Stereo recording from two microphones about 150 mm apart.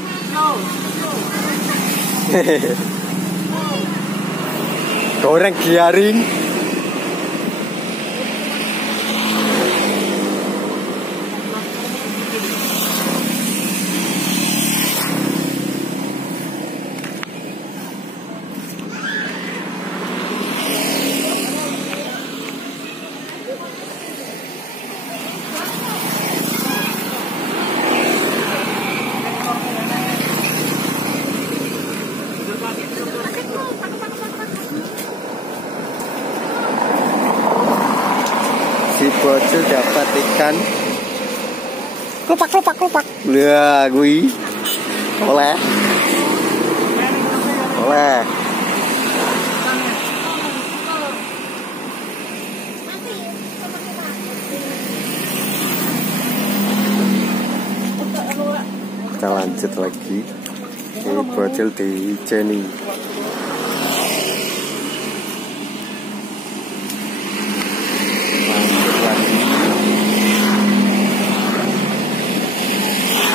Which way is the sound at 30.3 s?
30° right (ahead or behind).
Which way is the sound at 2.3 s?
Centre (ahead or behind).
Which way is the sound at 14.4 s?
50° left (ahead or behind).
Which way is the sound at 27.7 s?
50° right (ahead or behind).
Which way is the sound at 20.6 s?
60° left (ahead or behind).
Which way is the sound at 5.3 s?
Centre (ahead or behind).